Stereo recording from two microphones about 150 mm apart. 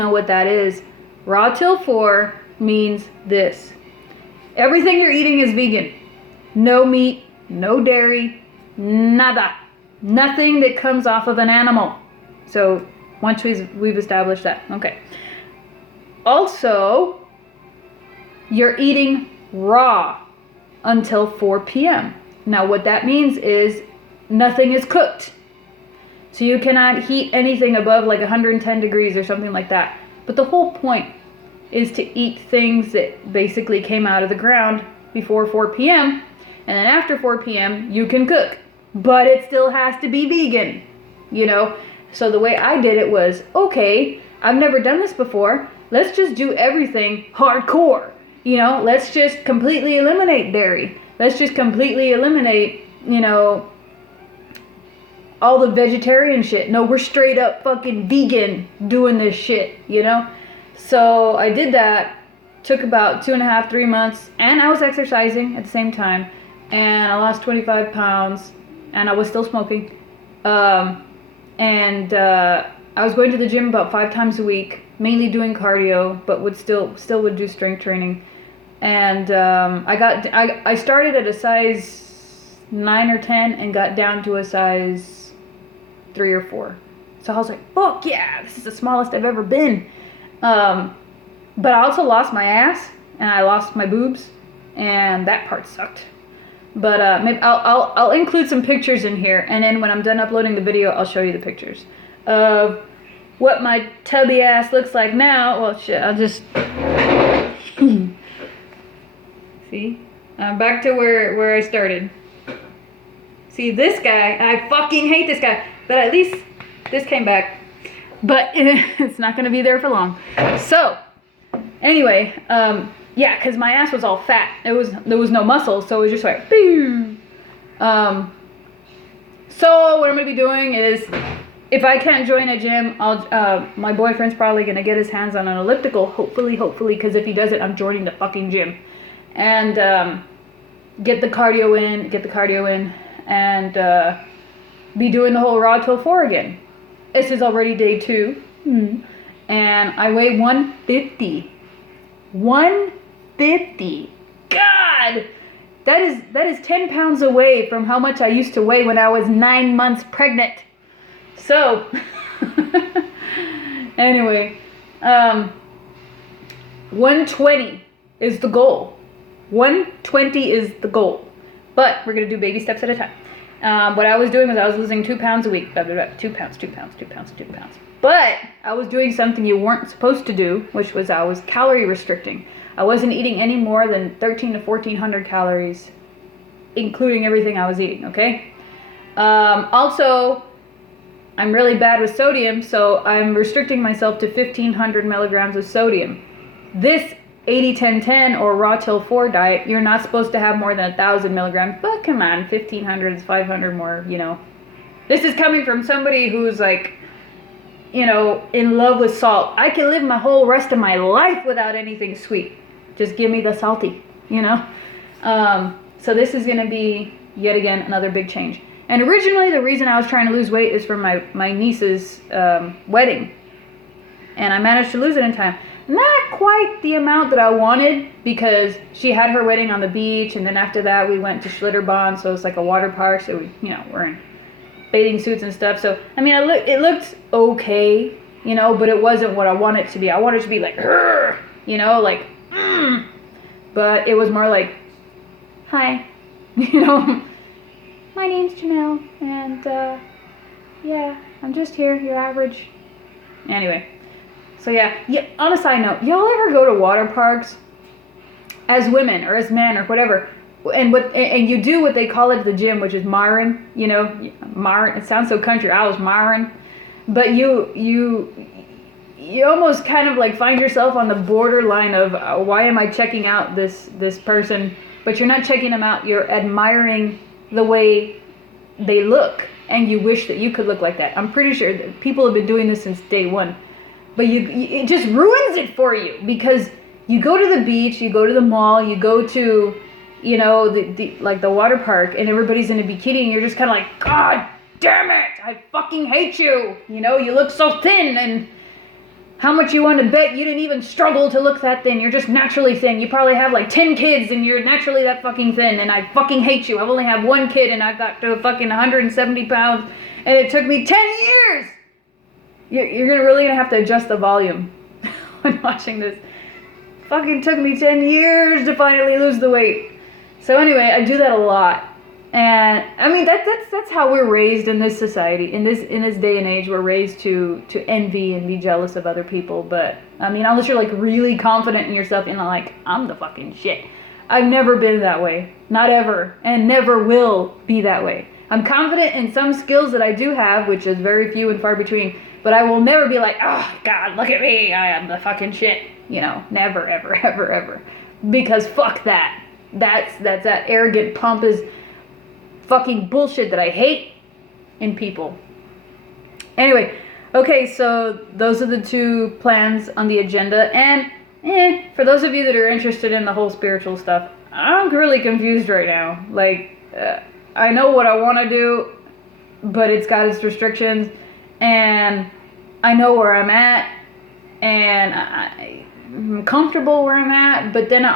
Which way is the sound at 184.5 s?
25° left (ahead or behind).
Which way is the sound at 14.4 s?
25° left (ahead or behind).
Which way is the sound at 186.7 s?
20° left (ahead or behind).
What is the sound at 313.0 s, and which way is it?
A woman's voice, 20° left (ahead or behind).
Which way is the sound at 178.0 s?
20° left (ahead or behind).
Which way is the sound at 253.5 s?
30° left (ahead or behind).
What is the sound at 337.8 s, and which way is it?
A woman's voice, 20° left (ahead or behind).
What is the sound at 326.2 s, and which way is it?
A woman's voice, 20° left (ahead or behind).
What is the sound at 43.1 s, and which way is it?
A man's voice, 20° left (ahead or behind).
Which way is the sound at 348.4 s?
25° left (ahead or behind).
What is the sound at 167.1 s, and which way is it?
Speech, 25° left (ahead or behind).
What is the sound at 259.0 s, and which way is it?
A woman's voice, 20° left (ahead or behind).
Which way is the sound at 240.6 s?
25° left (ahead or behind).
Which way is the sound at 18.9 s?
20° left (ahead or behind).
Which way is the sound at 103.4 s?
20° left (ahead or behind).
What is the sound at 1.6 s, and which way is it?
A woman's voice, 20° left (ahead or behind).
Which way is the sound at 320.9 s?
25° left (ahead or behind).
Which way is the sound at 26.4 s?
25° left (ahead or behind).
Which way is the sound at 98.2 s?
25° left (ahead or behind).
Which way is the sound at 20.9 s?
25° left (ahead or behind).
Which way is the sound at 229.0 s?
25° left (ahead or behind).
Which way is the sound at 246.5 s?
25° left (ahead or behind).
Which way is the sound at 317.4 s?
20° left (ahead or behind).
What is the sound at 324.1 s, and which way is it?
A woman's voice, 40° right (ahead or behind).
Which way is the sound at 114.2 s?
55° right (ahead or behind).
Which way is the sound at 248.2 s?
20° right (ahead or behind).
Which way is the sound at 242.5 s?
25° left (ahead or behind).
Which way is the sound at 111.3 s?
65° left (ahead or behind).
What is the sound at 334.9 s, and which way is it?
Speech, 25° left (ahead or behind).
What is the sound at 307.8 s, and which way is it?
A woman's voice, 20° left (ahead or behind).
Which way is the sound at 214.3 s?
20° left (ahead or behind).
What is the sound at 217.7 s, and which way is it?
A woman's voice, 20° left (ahead or behind).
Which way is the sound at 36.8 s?
25° left (ahead or behind).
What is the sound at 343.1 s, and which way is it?
Speech, 25° left (ahead or behind).